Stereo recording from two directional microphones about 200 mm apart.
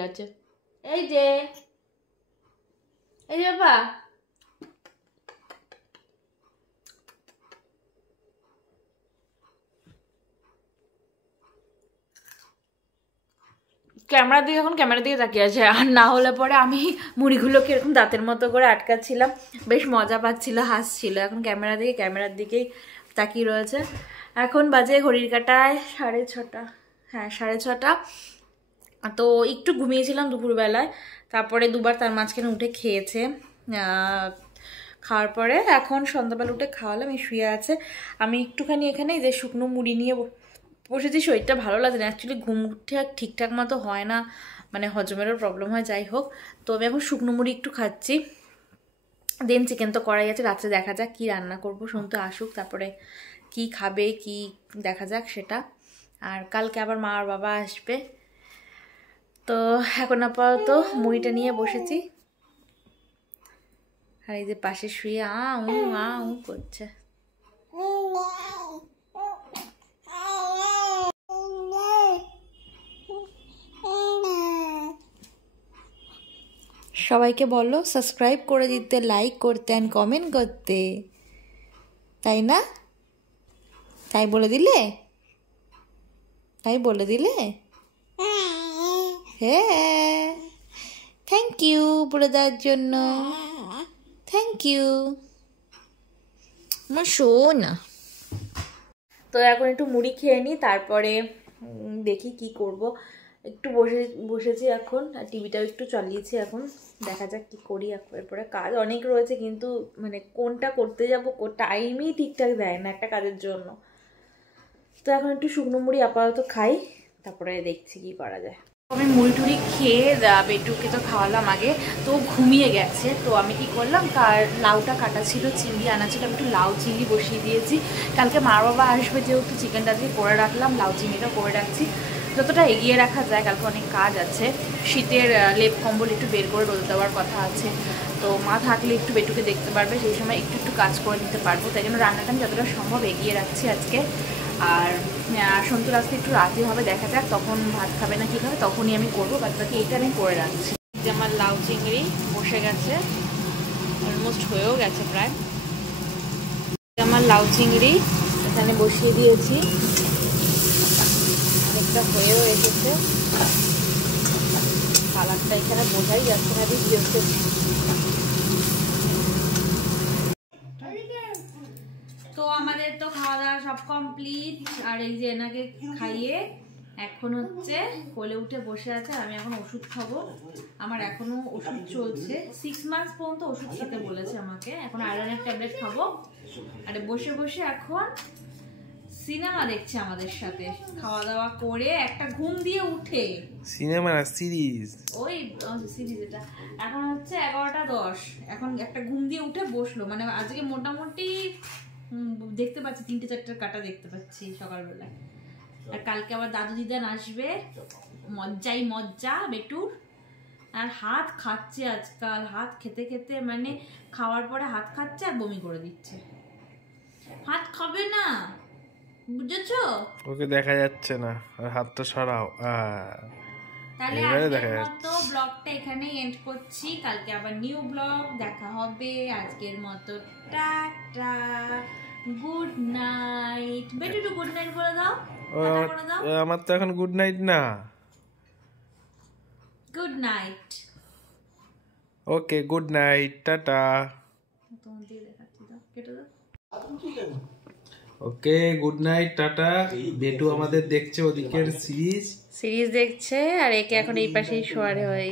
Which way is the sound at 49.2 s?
5° right (ahead or behind).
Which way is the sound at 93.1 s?
25° left (ahead or behind).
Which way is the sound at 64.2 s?
5° right (ahead or behind).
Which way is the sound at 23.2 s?
5° right (ahead or behind).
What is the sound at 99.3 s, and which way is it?
Speech, 10° left (ahead or behind).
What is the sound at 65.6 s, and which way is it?
Music, 25° right (ahead or behind).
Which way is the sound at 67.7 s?
30° right (ahead or behind).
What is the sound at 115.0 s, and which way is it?
Speech, 10° left (ahead or behind).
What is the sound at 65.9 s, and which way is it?
Speech, centre (ahead or behind).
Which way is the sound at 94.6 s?
20° right (ahead or behind).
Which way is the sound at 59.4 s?
Centre (ahead or behind).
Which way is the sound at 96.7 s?
25° right (ahead or behind).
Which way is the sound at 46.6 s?
5° right (ahead or behind).